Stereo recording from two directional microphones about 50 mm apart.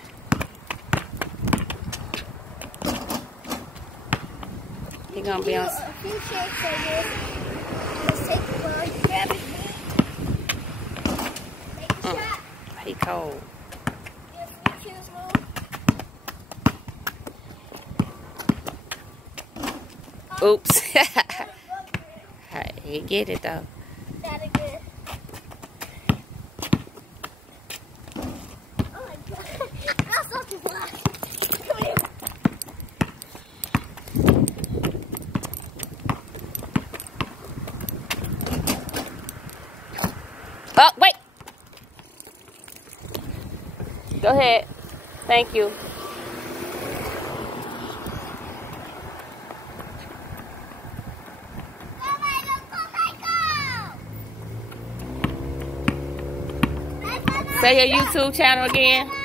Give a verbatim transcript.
Tem uma ambiance. Pretty cold. Oops. He get it though. That good. Oh my god. That's something black. Come here. Oh, wait. Go ahead. Thank you. Say your YouTube channel again.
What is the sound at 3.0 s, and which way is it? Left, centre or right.
Sewing machine, right.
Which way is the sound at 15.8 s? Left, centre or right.
Right.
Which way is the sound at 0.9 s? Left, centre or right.
Right.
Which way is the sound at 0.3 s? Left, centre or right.
Right.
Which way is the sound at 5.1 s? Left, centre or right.
Centre.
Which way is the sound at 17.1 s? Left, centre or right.
Right.